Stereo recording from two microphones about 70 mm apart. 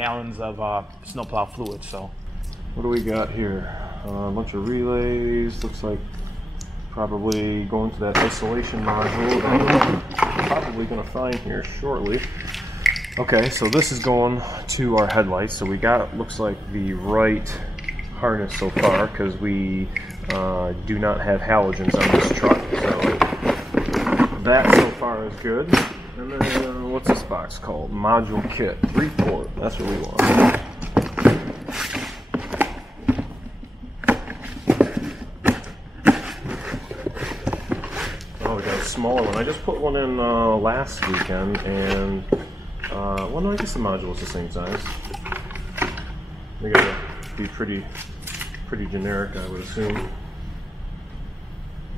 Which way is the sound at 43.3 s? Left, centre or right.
Right.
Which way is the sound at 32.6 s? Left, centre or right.
Centre.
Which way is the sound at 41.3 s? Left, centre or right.
Right.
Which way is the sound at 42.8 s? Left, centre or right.
Right.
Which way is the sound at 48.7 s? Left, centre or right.
Right.